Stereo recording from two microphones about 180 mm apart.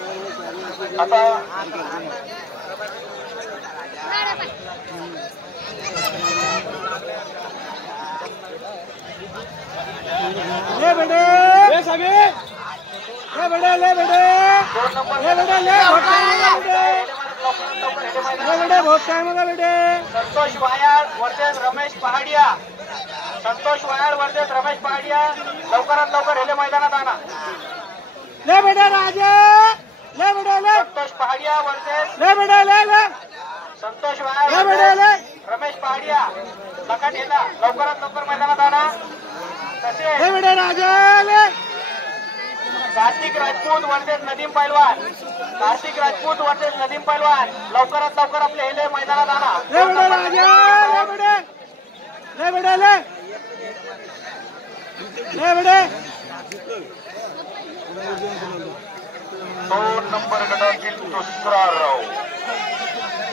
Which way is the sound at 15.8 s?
Centre (ahead or behind).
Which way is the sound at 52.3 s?
15° left (ahead or behind).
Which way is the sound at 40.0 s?
10° left (ahead or behind).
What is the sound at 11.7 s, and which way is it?
Speech, 35° left (ahead or behind).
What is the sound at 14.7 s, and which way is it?
Speech, centre (ahead or behind).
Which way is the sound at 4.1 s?
55° right (ahead or behind).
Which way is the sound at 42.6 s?
65° left (ahead or behind).